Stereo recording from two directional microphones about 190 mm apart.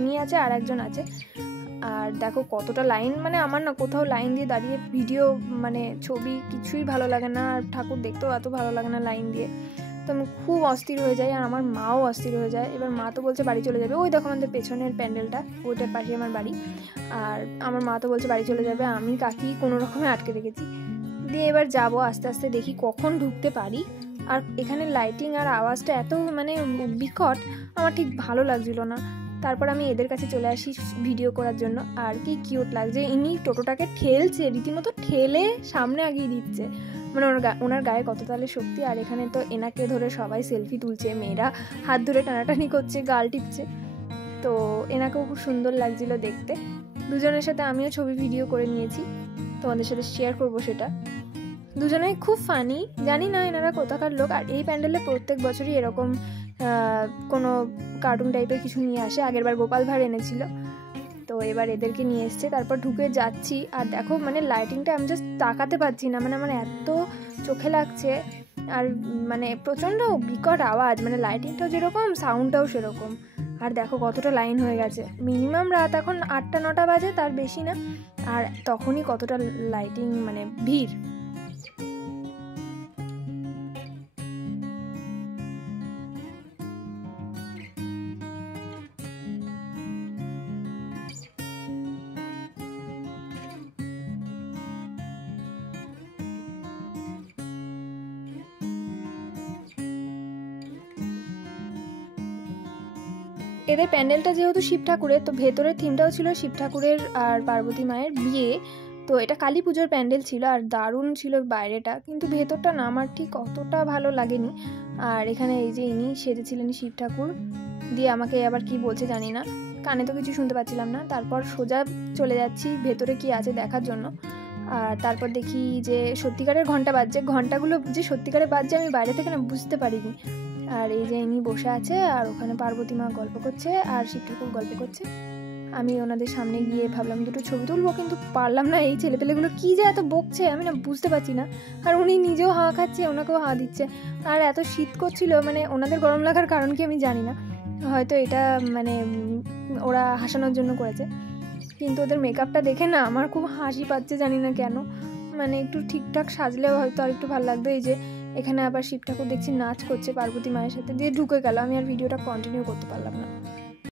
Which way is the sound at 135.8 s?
15° right (ahead or behind).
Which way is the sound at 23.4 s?
25° right (ahead or behind).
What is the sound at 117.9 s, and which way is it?
Speech, 20° right (ahead or behind).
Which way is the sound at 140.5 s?
20° right (ahead or behind).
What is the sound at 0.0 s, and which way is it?
A woman's voice, 20° right (ahead or behind).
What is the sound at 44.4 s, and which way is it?
Speech, 20° right (ahead or behind).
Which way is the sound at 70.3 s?
15° right (ahead or behind).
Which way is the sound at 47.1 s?
15° right (ahead or behind).